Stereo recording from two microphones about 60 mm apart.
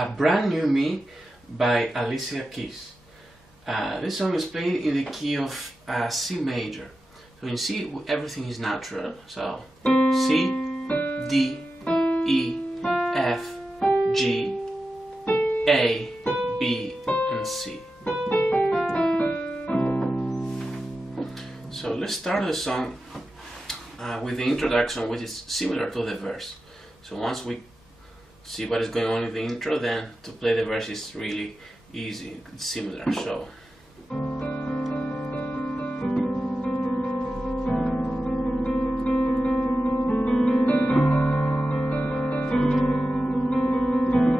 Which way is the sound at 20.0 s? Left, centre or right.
Centre.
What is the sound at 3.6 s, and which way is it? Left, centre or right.
Speech, centre.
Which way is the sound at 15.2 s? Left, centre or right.
Left.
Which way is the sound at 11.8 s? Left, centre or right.
Centre.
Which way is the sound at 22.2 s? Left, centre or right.
Centre.